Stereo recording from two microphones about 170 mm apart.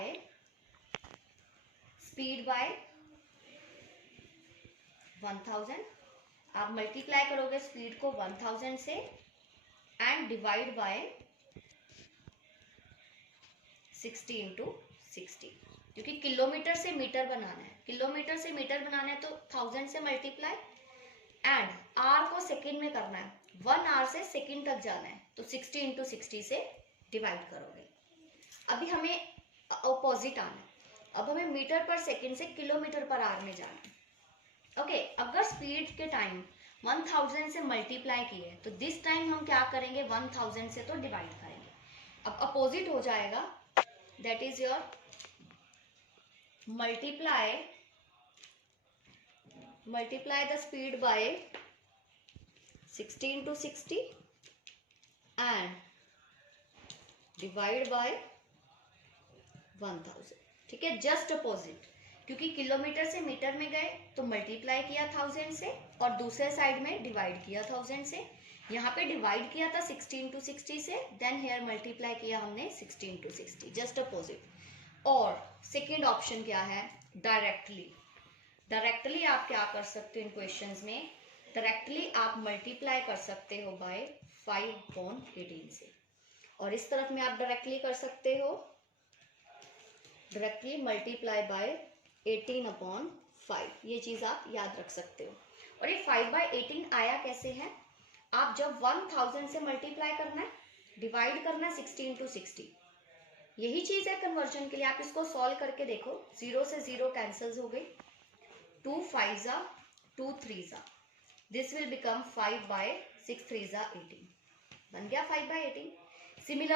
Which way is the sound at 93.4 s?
40° left (ahead or behind).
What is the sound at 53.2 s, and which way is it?
A woman's voice, 45° left (ahead or behind).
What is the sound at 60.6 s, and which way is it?
A woman's voice, 55° left (ahead or behind).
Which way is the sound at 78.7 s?
70° left (ahead or behind).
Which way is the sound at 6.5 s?
80° left.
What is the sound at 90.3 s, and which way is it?
Speech, 50° left (ahead or behind).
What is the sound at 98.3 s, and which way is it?
A woman's voice, 55° left (ahead or behind).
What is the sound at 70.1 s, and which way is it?
A woman's voice, 60° left (ahead or behind).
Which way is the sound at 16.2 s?
70° left (ahead or behind).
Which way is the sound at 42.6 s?
60° left (ahead or behind).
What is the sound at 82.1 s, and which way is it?
A woman's voice, 65° left (ahead or behind).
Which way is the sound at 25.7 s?
75° left (ahead or behind).